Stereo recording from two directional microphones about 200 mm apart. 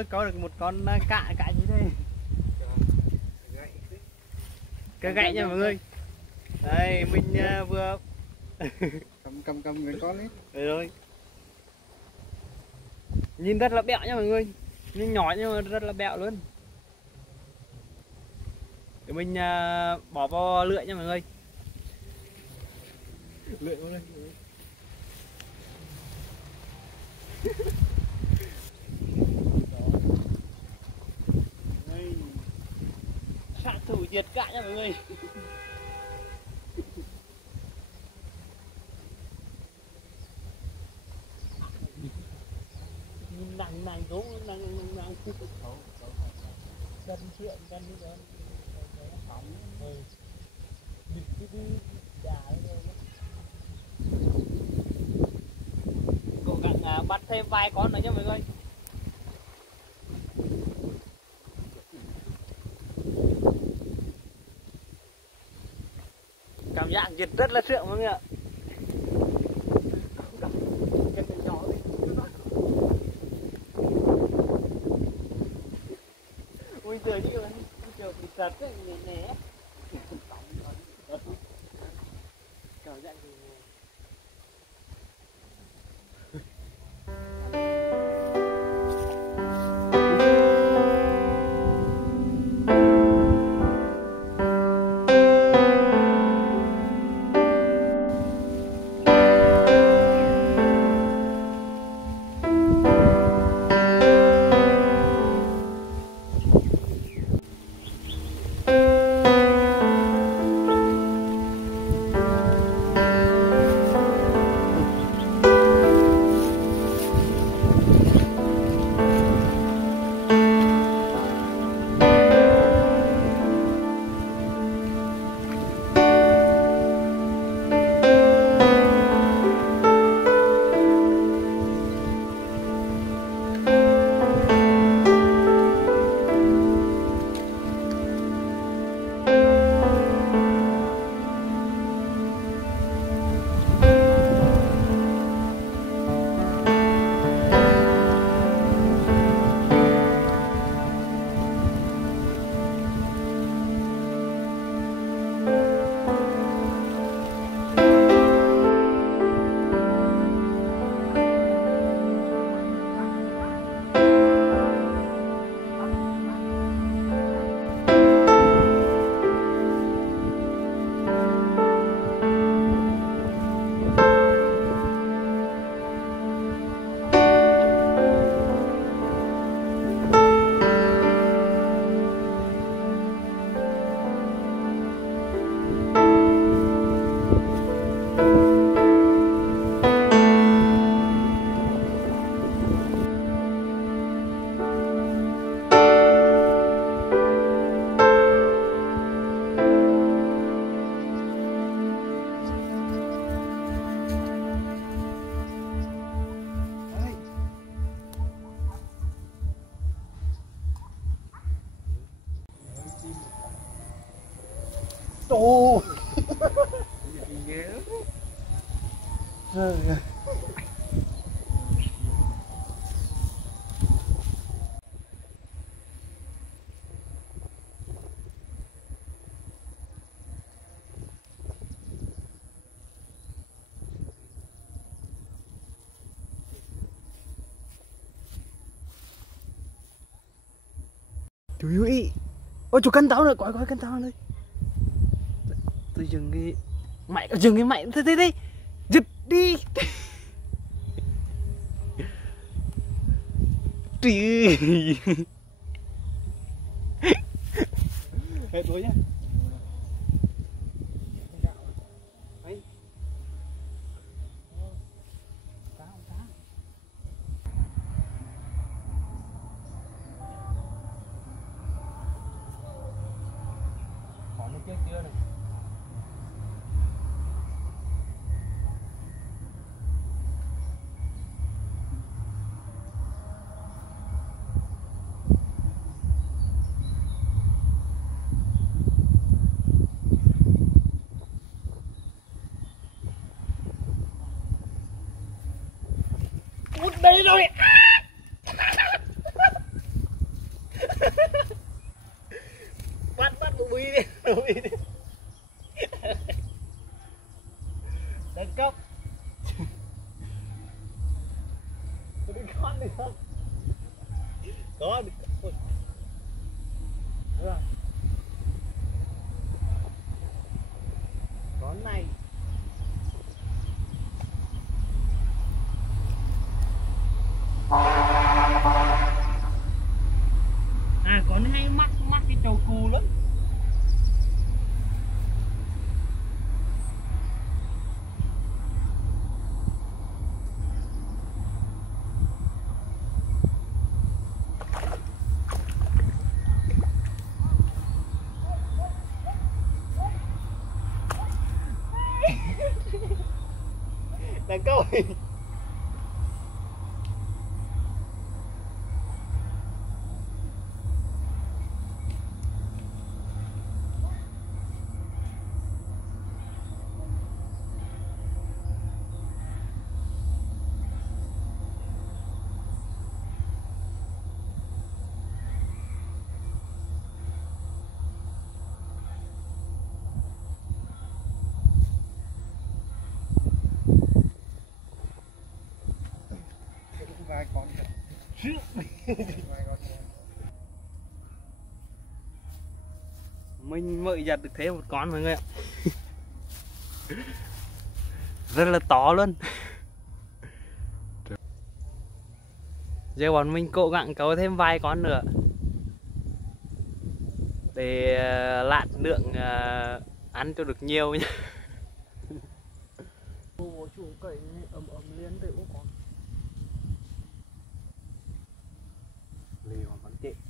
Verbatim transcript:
Có được một con cạ cạ như thế. Cái gậy nha mọi người. Đây mình uh, vừa cầm cầm cầm người con ấy. Đây rồi. Nhìn rất là bẹo nha mọi người. Nhìn nhỏ nhưng mà rất là bẹo luôn. Để mình uh, bỏ vào lưỡi nha mọi người. Lưỡi vào đây. Xạ thủ diệt cạ nha mọi người. Nặng nặng đúng nặng nặng nặng cân chuyện cân như thế phóng ừ đi đi đi già rồi cố gắng à, bắt thêm vài con nữa nha mọi người. Cảm giác giật rất là sượng mọi người ạ. Ui trời đi rồi, trời bị sật đấy, né. Cảm giác gì Ồ. Trời ơi, ôi chú cân táo nữa, coi coi cân táo này. Tôi dừng cái mày, dừng cái mày, thế thế thế, giật đi. Trời ơi. Hết rồi nhá. Chưa chưa này. Út đây rồi. Bắt bắt bụi đi, bụi đi. Đánh cốc. Tôi đi con đi không? Có đi. Ôi. Rồi. Con này. À con hay mắc mắc cái trâu cu lắm. Là câu vài con trước vài con mình mới giật được thế một con mọi người ạ. Rất là to luôn. Giờ bọn mình cố gắng câu thêm vài con nữa để lát lượng uh, ăn cho được nhiều nhá. Chủ cậy ấm ấm liên để con liều vẫn chết.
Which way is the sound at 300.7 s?
50° right (ahead or behind).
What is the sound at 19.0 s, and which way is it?
Speech, centre (ahead or behind).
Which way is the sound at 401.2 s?
10° left (ahead or behind).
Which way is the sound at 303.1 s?
50° right (ahead or behind).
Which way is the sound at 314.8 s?
35° right (ahead or behind).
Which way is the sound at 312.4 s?
35° right (ahead or behind).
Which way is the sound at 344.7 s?
10° right (ahead or behind).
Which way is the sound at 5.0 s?
5° left (ahead or behind).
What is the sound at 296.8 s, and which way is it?
Fowl, 45° right (ahead or behind).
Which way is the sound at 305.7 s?
45° right (ahead or behind).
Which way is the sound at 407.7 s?
5° right (ahead or behind).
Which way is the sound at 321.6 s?
35° right (ahead or behind).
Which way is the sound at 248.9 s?
10° left (ahead or behind).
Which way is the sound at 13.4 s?
10° left (ahead or behind).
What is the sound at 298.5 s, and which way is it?
Chicken, 45° right (ahead or behind).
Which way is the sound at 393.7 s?
5° right (ahead or behind).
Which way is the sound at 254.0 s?
Centre (ahead or behind).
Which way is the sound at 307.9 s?
35° right (ahead or behind).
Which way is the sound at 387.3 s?
45° right (ahead or behind).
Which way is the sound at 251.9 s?
10° left (ahead or behind).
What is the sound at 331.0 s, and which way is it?
Vehicle, 40° right (ahead or behind).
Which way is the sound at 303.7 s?
50° right (ahead or behind).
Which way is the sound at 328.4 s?
15° left (ahead or behind).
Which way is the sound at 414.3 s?
10° left (ahead or behind).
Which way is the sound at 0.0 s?
10° left (ahead or behind).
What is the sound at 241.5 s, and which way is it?
Speech, 15° right (ahead or behind).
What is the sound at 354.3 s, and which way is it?
Speech, 40° right (ahead or behind).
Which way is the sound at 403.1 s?
Centre (ahead or behind).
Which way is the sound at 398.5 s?
Centre (ahead or behind).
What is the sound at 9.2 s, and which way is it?
Speech, 50° left (ahead or behind).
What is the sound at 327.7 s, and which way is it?
Train, 20° left (ahead or behind).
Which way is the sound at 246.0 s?
Centre (ahead or behind).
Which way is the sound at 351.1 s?
10° right (ahead or behind).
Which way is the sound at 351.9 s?
45° right (ahead or behind).